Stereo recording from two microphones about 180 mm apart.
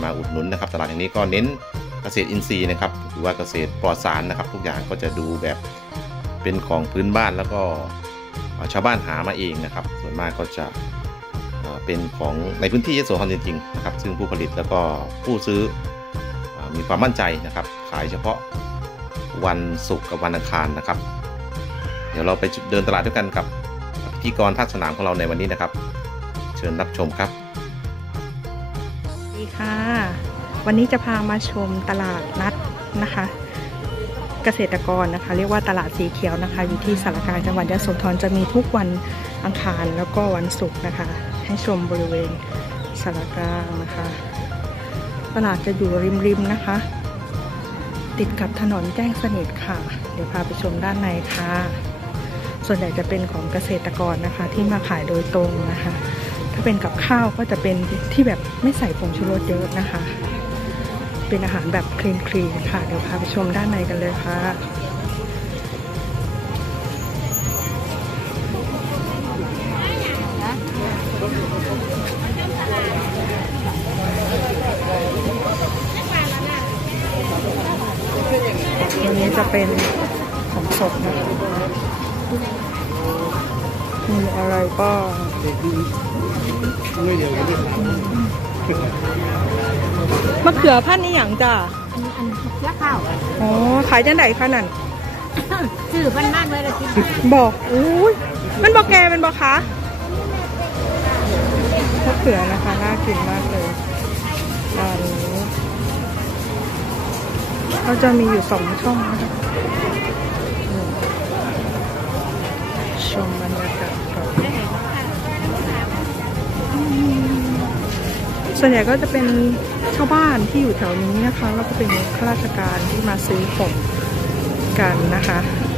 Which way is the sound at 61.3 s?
Centre (ahead or behind).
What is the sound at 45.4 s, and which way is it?
Speech, 5° left (ahead or behind).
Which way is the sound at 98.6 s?
15° right (ahead or behind).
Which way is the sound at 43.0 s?
5° left (ahead or behind).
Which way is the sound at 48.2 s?
Centre (ahead or behind).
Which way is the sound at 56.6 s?
Centre (ahead or behind).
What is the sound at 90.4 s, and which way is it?
Speech, 25° right (ahead or behind).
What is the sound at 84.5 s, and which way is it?
Speech, 5° right (ahead or behind).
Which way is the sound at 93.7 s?
20° right (ahead or behind).